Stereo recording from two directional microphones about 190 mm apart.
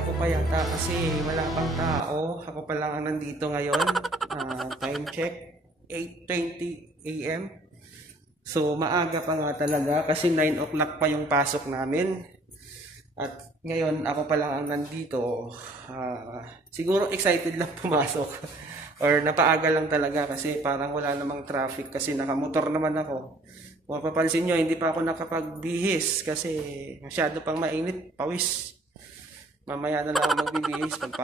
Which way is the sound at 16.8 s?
10° right (ahead or behind).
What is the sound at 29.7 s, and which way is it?
A man's voice, 10° right (ahead or behind).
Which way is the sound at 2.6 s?
15° right (ahead or behind).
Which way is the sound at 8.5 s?
20° right (ahead or behind).